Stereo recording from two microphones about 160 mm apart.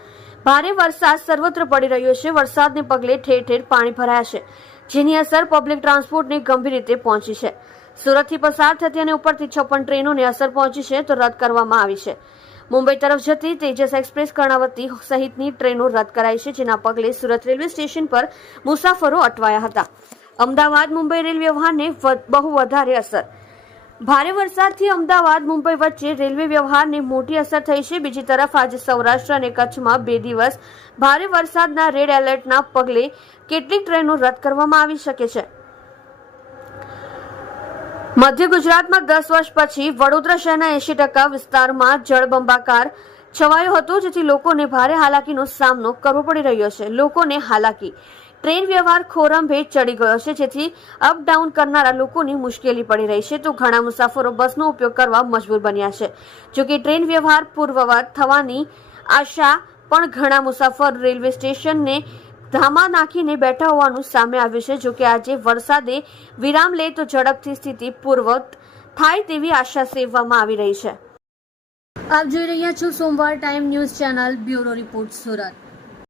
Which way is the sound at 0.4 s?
5° right (ahead or behind).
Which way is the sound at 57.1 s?
5° right (ahead or behind).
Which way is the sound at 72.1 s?
20° left (ahead or behind).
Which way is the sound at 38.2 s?
Centre (ahead or behind).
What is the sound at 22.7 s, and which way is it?
A woman's voice, centre (ahead or behind).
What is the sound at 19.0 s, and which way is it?
A woman's voice, centre (ahead or behind).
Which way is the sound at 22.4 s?
15° left (ahead or behind).